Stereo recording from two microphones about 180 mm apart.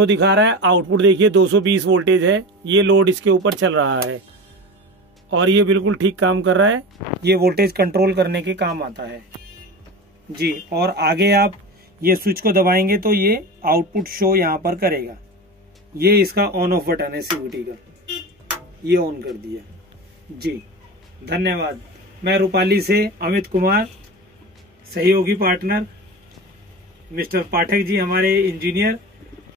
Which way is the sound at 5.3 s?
90° right.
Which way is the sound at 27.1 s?
55° right (ahead or behind).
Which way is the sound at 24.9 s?
55° right (ahead or behind).